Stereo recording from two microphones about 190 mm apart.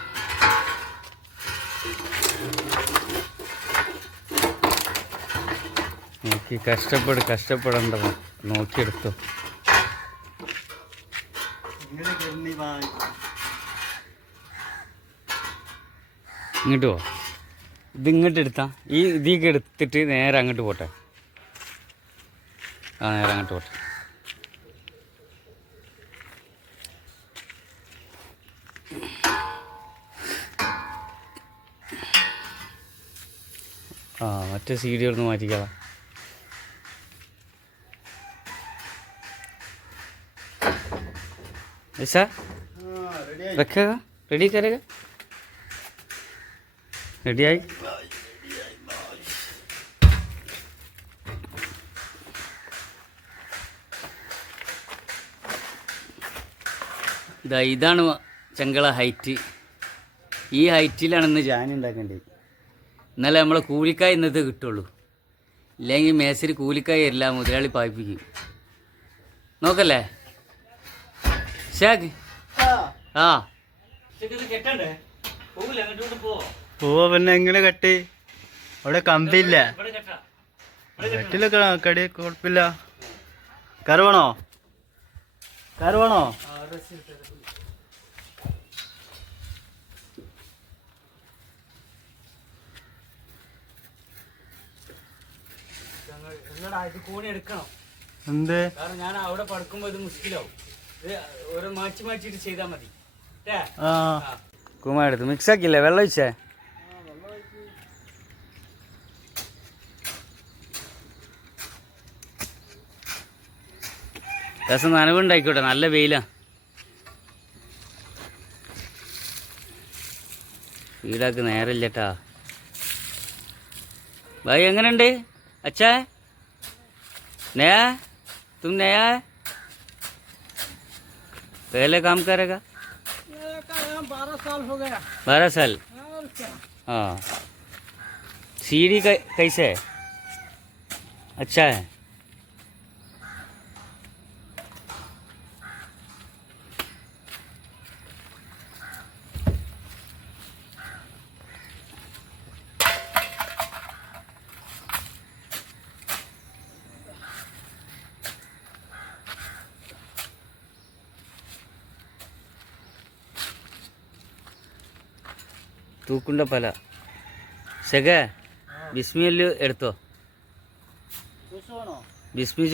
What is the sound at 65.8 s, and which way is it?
Speech, 5° right (ahead or behind).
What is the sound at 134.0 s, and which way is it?
Speech, 5° right (ahead or behind).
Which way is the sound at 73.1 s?
Centre (ahead or behind).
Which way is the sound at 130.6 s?
15° left (ahead or behind).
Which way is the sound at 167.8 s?
10° left (ahead or behind).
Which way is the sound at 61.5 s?
15° right (ahead or behind).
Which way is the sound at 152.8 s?
5° right (ahead or behind).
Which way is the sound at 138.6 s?
5° left (ahead or behind).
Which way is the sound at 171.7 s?
5° right (ahead or behind).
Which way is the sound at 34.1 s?
Centre (ahead or behind).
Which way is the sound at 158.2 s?
Centre (ahead or behind).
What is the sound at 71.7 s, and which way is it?
Speech, centre (ahead or behind).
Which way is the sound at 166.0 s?
15° left (ahead or behind).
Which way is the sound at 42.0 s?
10° left (ahead or behind).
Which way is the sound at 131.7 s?
5° left (ahead or behind).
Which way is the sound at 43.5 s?
10° left (ahead or behind).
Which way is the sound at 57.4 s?
5° right (ahead or behind).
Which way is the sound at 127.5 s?
5° left (ahead or behind).